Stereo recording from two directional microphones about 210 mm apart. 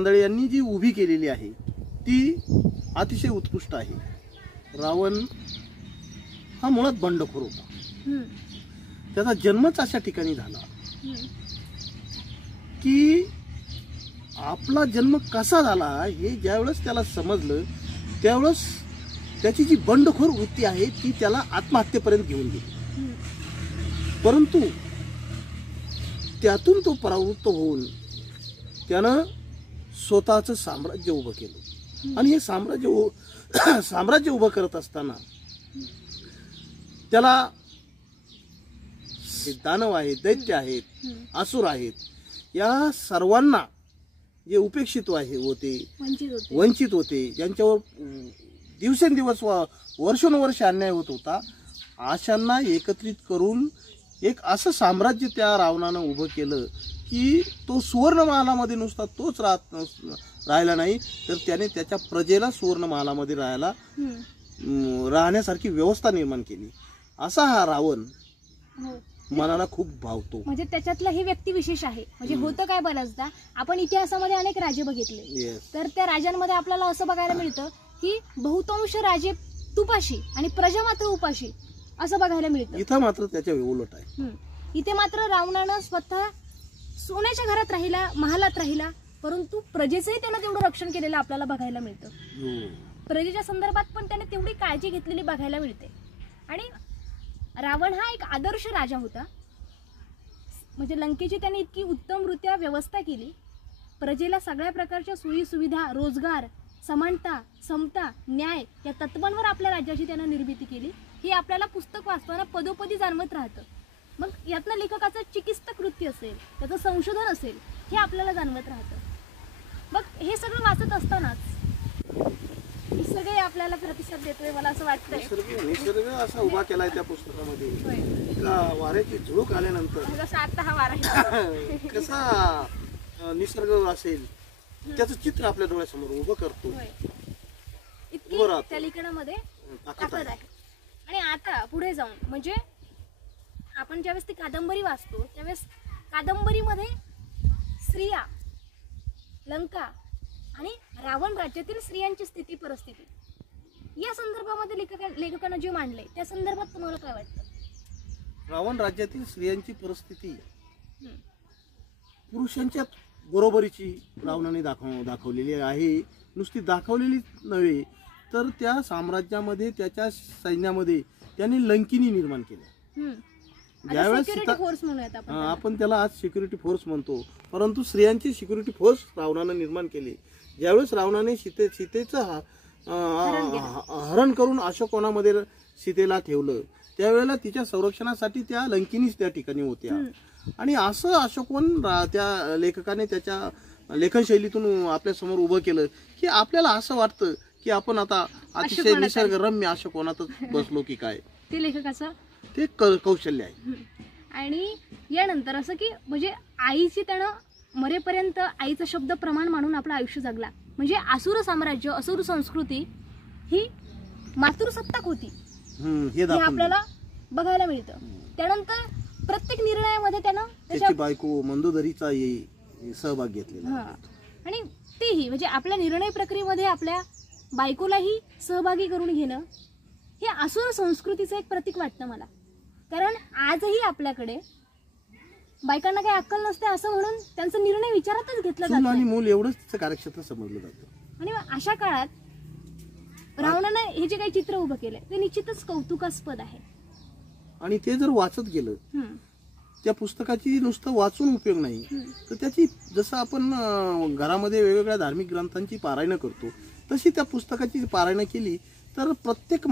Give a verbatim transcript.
यांनी जी उभी केलेली आहे ती अतिशय उत्कृष्ट आहे. रावण हा मुळात बंडखोर होता. त्याचा जन्मच अशा ठिकाणी झाला की आपला जन्म कसा झाला हे ज्यावेळेस त्याला समजलं त्यावेळेस त्याची जी बंडखोर वृत्ती आहे ती त्याला आत्महत्येपर्यंत घेऊन गेली. परंतु त्यातून तो परावृत्त होऊन त्यानं स्वतःचं साम्राज्य उभं केलं. आणि हे साम्राज्य साम्राज्य उभं करत असताना त्याला दानव आहेत, दैत्य आहेत, असुर आहेत, या सर्वांना जे उपेक्षित आहे होते, वंचित होते, ज्यांच्यावर दिवसेंदिवस वर्षोनुवर्ष अन्याय होत होता, अशांना एकत्रित करून एक असं साम्राज्य त्या रावणानं उभं केलं की तो सुवर्णमहालामध्ये नुसता तोच राहत राहिला नाही तर त्याने त्याच्या प्रजेला सुवर्णमहालामध्ये राहायला राहण्यासारखी व्यवस्था निर्माण केली. असा हा रावण मनाला खूप भावतो. म्हणजे त्याच्यातलं हे व्यक्तिविशेष आहे. म्हणजे होतं काय बऱ्याचदा आपण इतिहासामध्ये अनेक राजे बघितले तर त्या राजांमध्ये आपल्याला असं बघायला मिळतं की बहुतांश राजे तुपाशी आणि प्रजा मात्र उपाशी असं बघायला मिळतं. इथं मात्र त्याच्या उलट आहे. इथे मात्र रावणानं स्वतः सोन्याच्या घरात राहिला, महालात राहिला, परंतु प्रजेचंही त्यानं तेवढं रक्षण केलेलं आपल्याला बघायला मिळतं. प्रजेच्या संदर्भात पण त्याने तेवढी काळजी घेतलेली बघायला मिळते. आणि रावण हा एक आदर्श राजा होता. म्हणजे लंकेची त्याने इतकी उत्तमरित्या व्यवस्था केली, प्रजेला सगळ्या प्रकारच्या सोयी सुविधा, रोजगार, समानता, समता, न्याय या तत्वांवर आपल्या राज्याची त्यानं निर्मिती केली. हे आपल्याला पुस्तक वाचताना पदोपदी जाणवत राहतं. मग यातनं लेखकाचं चिकित्सक कृती असेल, त्याचं संशोधन असेल, हे आपल्याला जाणवत राहतं. मग हे सगळं वाचत असतानाच निसर्गही आपल्याला प्रतिसाद देतोय मला असं वाटतंय. निसर्ग निसर्ग असा उभा केलाय त्या पुस्तकामध्ये. वाऱ्याची झुळूक आल्यानंतर जसं आता हा वारा कसा निसर्ग असेल त्याचं चित्र आपल्या डोळ्यासमोर उभं करतो. इतकी त्या लिखाणामध्ये ताकद आहे. आणि आता पुढे जाऊन म्हणजे आपण ज्यावेळेस ती कादंबरी वाचतो त्यावेळेस कादंबरीमध्ये स्त्रिया, लंका आणि रावण राज्यातील स्त्रियांची स्थिती परिस्थिती या संदर्भामध्ये लेखक लेखकानं जे मांडले त्या संदर्भात तुम्हाला काय वाटतं? रावण राज्यातील स्त्रियांची परिस्थिती पुरुषांच्या बरोबरीची रावणाने दाखव दाखवलेली आहे. नुसती दाखवलेली नव्हे तर त्या साम्राज्यामध्ये त्याच्या सैन्यामध्ये त्याने लंकिनी निर्माण केल्या. ज्यावेळेस आपण त्याला आज सिक्युरिटी फोर्स म्हणतो परंतु स्त्रियांची सिक्युरिटी फोर्स रावणाने निर्माण केली. ज्यावेळेस रावणाने सीते सीतेचं हरण करून अशोकवनामध्ये सीतेला ठेवलं त्यावेळेला तिच्या संरक्षणासाठी त्या लंकिनीच त्या ठिकाणी होत्या. आणि असं अशोकवन त्या लेखकाने त्याच्या लेखनशैलीतून आपल्या समोर उभं केलं की आपल्याला असं वाटतं की आपण आता अतिशय निसर्गरम्य अशोकवनातच बसलो की काय. ते लेखकाचं ते कौशल्य आहे. आणि यानंतर असं की म्हणजे आईची त्यानं मरेपर्यंत आईचा शब्द प्रमाण मानून आपलं आयुष्य जगला. म्हणजे असुर साम्राज्य, असुर संस्कृती ही मातृसत्ताक होती हे आपल्याला बघायला मिळतं. त्यानंतर प्रत्येक निर्णयामध्ये त्यानं त्याची बायको मंदोदरीचा सहभाग घेतलेला आणि तेही म्हणजे आपल्या निर्णय प्रक्रियेमध्ये आपल्या बायकोलाही सहभागी करून घेणं हे असुर संस्कृतीचं एक प्रतीक वाटतं मला. कारण आजही आपल्याकडे बायकांना काही अक्कल नसते असं म्हणून त्यांचा निर्णय विचारातच घेतला जातो आणि मूल एवढंच कार्यक्षेत्र समजलं जातं. आणि अशा काळात रावणाने हे जे काही चित्र उभं केलंय ते निश्चितच कौतुकास्पद आहे. आणि ते जर वाचत गेलं त्या पुस्तकाची नुसतं वाचून उपयोग नाही तर त्याची जसं आपण घरामध्ये वेगवेगळ्या धार्मिक ग्रंथांची पारायण करतो तशी त्या पुस्तकाची पारायण केली तर प्रत्येक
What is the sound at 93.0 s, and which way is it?
A woman's voice, 35° left (ahead or behind).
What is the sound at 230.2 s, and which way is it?
A woman's voice, 5° left (ahead or behind).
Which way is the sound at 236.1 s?
10° left (ahead or behind).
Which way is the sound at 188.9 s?
5° right (ahead or behind).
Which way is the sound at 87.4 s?
15° left (ahead or behind).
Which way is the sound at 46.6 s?
5° right (ahead or behind).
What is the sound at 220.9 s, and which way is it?
Speech, 5° right (ahead or behind).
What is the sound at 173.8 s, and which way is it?
Speech, 20° left (ahead or behind).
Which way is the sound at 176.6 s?
Centre (ahead or behind).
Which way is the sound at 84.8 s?
15° left (ahead or behind).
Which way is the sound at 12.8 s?
5° right (ahead or behind).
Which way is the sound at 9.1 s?
5° right (ahead or behind).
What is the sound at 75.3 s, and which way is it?
Speech, 5° right (ahead or behind).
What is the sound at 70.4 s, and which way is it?
Speech, 15° left (ahead or behind).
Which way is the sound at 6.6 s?
5° right (ahead or behind).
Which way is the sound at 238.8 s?
5° right (ahead or behind).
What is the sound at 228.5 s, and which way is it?
A woman's voice, 5° left (ahead or behind).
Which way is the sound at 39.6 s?
5° right (ahead or behind).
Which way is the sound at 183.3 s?
5° left (ahead or behind).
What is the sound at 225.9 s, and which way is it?
A woman's voice, 10° left (ahead or behind).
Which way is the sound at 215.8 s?
5° right (ahead or behind).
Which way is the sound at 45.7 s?
10° left (ahead or behind).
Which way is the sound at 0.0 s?
Centre (ahead or behind).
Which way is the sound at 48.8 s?
5° right (ahead or behind).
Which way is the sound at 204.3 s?
15° left (ahead or behind).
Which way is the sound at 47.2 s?
5° right (ahead or behind).